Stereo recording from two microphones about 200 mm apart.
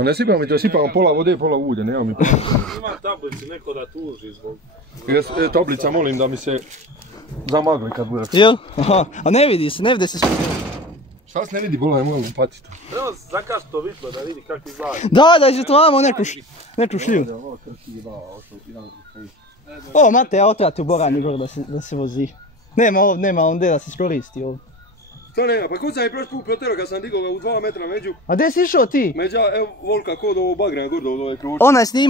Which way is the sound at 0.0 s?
55° right (ahead or behind).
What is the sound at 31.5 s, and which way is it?
Speech, 15° left (ahead or behind).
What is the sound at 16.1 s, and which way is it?
Speech, 35° left (ahead or behind).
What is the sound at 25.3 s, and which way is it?
Speech, 55° left (ahead or behind).